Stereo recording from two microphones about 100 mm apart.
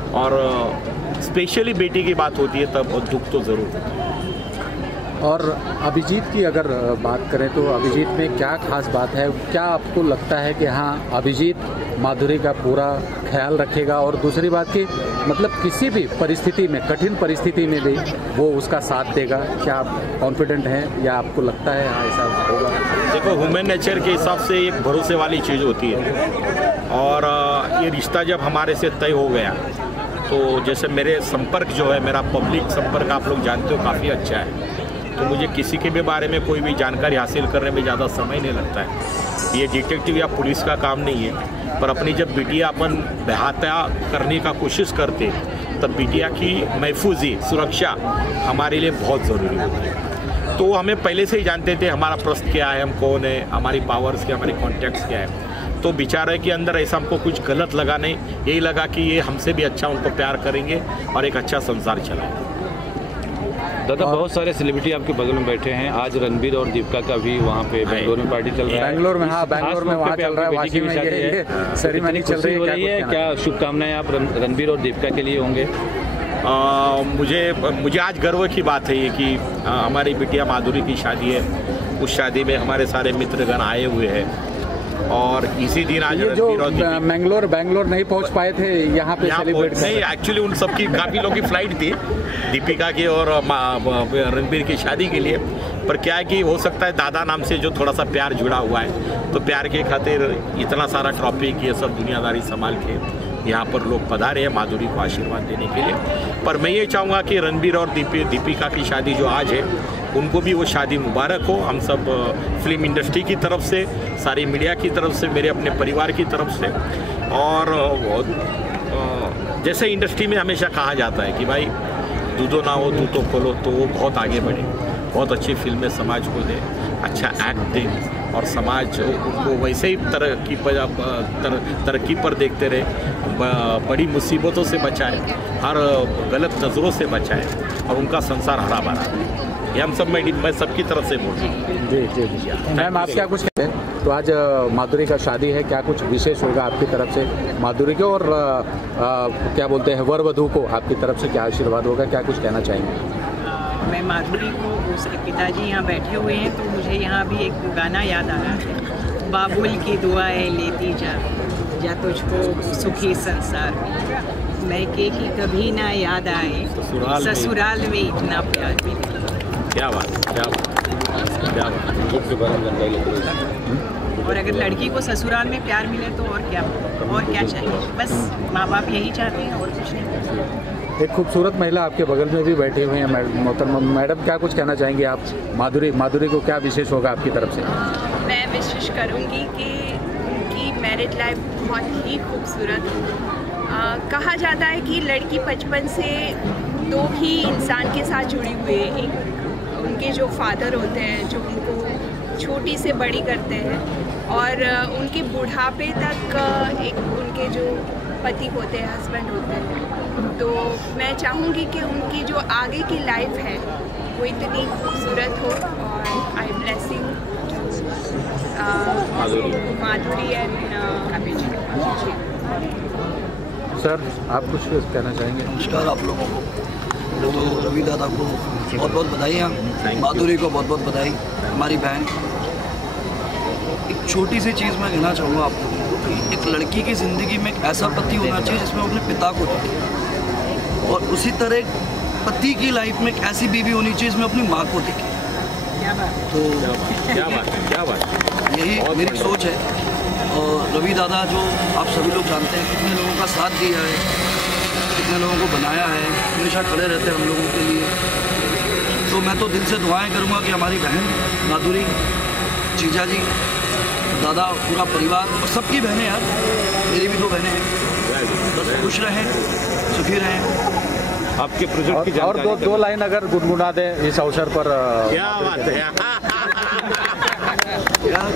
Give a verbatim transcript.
और स्पेशली बेटी की बात होती है तब दुख तो ज़रूर होता है। और अभिजीत की अगर बात करें तो अभिजीत में क्या खास बात है, क्या आपको लगता है कि हाँ अभिजीत माधुरी का पूरा ख्याल रखेगा? और दूसरी बात कि मतलब किसी भी परिस्थिति में, कठिन परिस्थिति में भी वो उसका साथ देगा, क्या आप कॉन्फिडेंट हैं या आपको लगता है हाँ ऐसा होगा? देखो, ह्यूमन नेचर के हिसाब से एक भरोसे वाली चीज़ होती है और ये रिश्ता जब हमारे से तय हो गया तो जैसे मेरे संपर्क जो है, मेरा पब्लिक संपर्क आप लोग जानते हो काफ़ी अच्छा है, तो मुझे किसी के भी बारे में कोई भी जानकारी हासिल करने में ज़्यादा समय नहीं लगता है। ये डिटेक्टिव या पुलिस का काम नहीं है, पर अपनी जब बिटिया अपन बेहतर करने का कोशिश करते तब बिटिया की महफूजी, सुरक्षा हमारे लिए बहुत ज़रूरी होती है। तो हमें पहले से ही जानते थे हमारा प्रश्न क्या है, हम कौन है, हमारी पावर्स क्या, हमारे कॉन्टैक्ट्स क्या है। तो बेचारे के अंदर ऐसा हमको कुछ गलत लगा नहीं, यही लगा कि ये हमसे भी अच्छा उनको प्यार करेंगे और एक अच्छा संसार चलाएंगे। दादा, बहुत सारे सेलिब्रिटी आपके बगल में बैठे हैं, आज रणबीर और दीपिका का भी वहाँ पे बेंगलोर में पार्टी चल रहा है। बेंगलोर में, हाँ बेंगलोर में वहाँ चल रहा है, वाशी में ये सेरेमनी चल रही है। क्या शुभकामनाएं आप रणबीर और दीपिका के लिए होंगे? आ, मुझे मुझे आज गर्व की बात है ये कि आ, हमारी बिटिया माधुरी की शादी है, उस शादी में हमारे सारे मित्रगण आए हुए हैं और इसी दिन आज जो बेंगलोर बेंगलोर नहीं पहुंच पाए थे यहाँ पे सेलिब्रेट नहीं, एक्चुअली उन सबकी काफ़ी लोगों की फ्लाइट थी दीपिका की और रणबीर की शादी के लिए, पर क्या है कि हो सकता है दादा नाम से जो थोड़ा सा प्यार जुड़ा हुआ है, तो प्यार के खातिर इतना सारा ट्रॉफिक ये सब दुनियादारी संभाल के यहाँ पर लोग पधारे हैं माधुरी को आशीर्वाद देने के लिए। पर मैं ये चाहूँगा कि रणबीर और दीपी दीपिका की शादी जो आज है उनको भी वो शादी मुबारक हो। हम सब फिल्म इंडस्ट्री की तरफ से, सारी मीडिया की तरफ से, मेरे अपने परिवार की तरफ से, और जैसे इंडस्ट्री में हमेशा कहा जाता है कि भाई दूधो ना हो दूधो खोलो, तो वो बहुत आगे बढ़े, बहुत अच्छी फिल्में समाज को दे, अच्छा एक्ट दे और समाज उनको वैसे ही तरक्की पर तर, तरक्की पर देखते रहे, बड़ी मुसीबतों से बचाए, हर गलत नज़रों से बचाए और उनका संसार हरा भरा है। ये हम सब मैं मैं सबकी तरफ से बोल रही हूँ। जी जी जी मैम, आप क्या कुछ कहते हैं? तो आज माधुरी का शादी है, क्या कुछ विशेष होगा आपकी तरफ से माधुरी को, और आ, आ, क्या बोलते हैं वर वधू को आपकी तरफ से क्या आशीर्वाद होगा, क्या कुछ कहना चाहेंगे? मैं माधुरी को, उसके पिताजी यहाँ बैठे हुए हैं, तो मुझे यहाँ भी एक गाना याद आ रहा है, बाबुल की दुआएं लेती जा जा तुझको सुखी संसार, मैं के की कभी ना याद आए ससुराल में इतना प्यार मिले। क्या बात, क्या बात, क्या बात। और अगर लड़की को ससुराल में प्यार मिले तो और क्या, और क्या चाहिए, बस माँ बाप यही चाहते हैं और कुछ नहीं। एक खूबसूरत महिला आपके बगल में भी बैठी हुई है मोहतरमा मैडम, क्या कुछ कहना चाहेंगे आप? माधुरी माधुरी को क्या विशेष होगा आपकी तरफ से? मैं विशेष करूँगी कि उनकी मैरिज लाइफ बहुत ही खूबसूरत। कहा जाता है कि लड़की बचपन से दो ही इंसान के साथ जुड़ी हुई है, एक उनके जो फादर होते हैं जो उनको छोटी से बड़ी करते हैं, और उनके बुढ़ापे तक एक उनके जो पति होते हैं, हस्बैंड होते हैं। तो मैं चाहूँगी कि उनकी जो आगे की लाइफ है वो इतनी खूबसूरत हो, और आई blessing Madhuri and Abhijit. Sir, आप कुछ कहना चाहेंगे? नमस्कार आप लोगों को, तो रवि दादा को बहुत बहुत बधाई, माधुरी को बहुत बहुत बधाई, हमारी बहन। एक छोटी सी चीज़ मैं कहना चाहूँगा आप लोगों को कि एक लड़की की ज़िंदगी में एक ऐसा पति होना चाहिए जिसमें अपने पिता को देखे, और उसी तरह पति की लाइफ में एक ऐसी बीवी होनी चाहिए जिसमें अपनी माँ को देखे। तो क्या बात है, क्या बात, यही मेरी सोच है। और रवि दादा जो आप सभी लोग जानते हैं कितने लोगों का साथ दिया है, कितने लोगों को बनाया है, हमेशा खड़े रहते हैं हम लोगों के लिए। तो मैं तो दिल से दुआएं करूंगा कि हमारी बहन माधुरी, जीजा जी, दादा, पूरा परिवार और सबकी बहनें, यार मेरी भी दो बहनें हैं, बस खुश रहें, सुखी रहें। आपके प्रोजेक्ट की जानकारी और दो, दो लाइन अगर गुनगुना दें इस अवसर पर। क्या बात है।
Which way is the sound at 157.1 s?
Centre (ahead or behind).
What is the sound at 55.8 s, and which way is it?
Speech, 5° right (ahead or behind).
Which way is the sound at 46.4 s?
5° right (ahead or behind).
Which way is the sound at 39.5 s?
5° right (ahead or behind).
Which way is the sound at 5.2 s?
45° right (ahead or behind).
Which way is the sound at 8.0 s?
45° right (ahead or behind).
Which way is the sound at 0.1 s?
5° right (ahead or behind).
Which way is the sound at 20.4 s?
35° right (ahead or behind).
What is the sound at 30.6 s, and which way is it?
A man's voice, 5° right (ahead or behind).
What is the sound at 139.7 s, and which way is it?
Speech, 5° right (ahead or behind).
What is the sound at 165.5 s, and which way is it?
Speech, centre (ahead or behind).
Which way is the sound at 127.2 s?
5° right (ahead or behind).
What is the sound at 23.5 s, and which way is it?
Speech, 5° right (ahead or behind).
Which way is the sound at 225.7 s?
10° left (ahead or behind).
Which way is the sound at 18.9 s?
40° right (ahead or behind).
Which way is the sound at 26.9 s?
10° right (ahead or behind).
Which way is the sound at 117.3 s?
5° right (ahead or behind).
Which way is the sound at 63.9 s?
5° left (ahead or behind).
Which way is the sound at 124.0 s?
5° right (ahead or behind).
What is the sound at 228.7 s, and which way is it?
Speech, 10° left (ahead or behind).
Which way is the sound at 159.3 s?
Centre (ahead or behind).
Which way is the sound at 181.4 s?
35° right (ahead or behind).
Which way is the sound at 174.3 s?
Centre (ahead or behind).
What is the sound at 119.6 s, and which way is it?
Speech, 5° right (ahead or behind).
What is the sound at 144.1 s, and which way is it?
Speech, 40° right (ahead or behind).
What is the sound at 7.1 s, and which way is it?
Speech, 30° right (ahead or behind).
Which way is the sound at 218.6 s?
Centre (ahead or behind).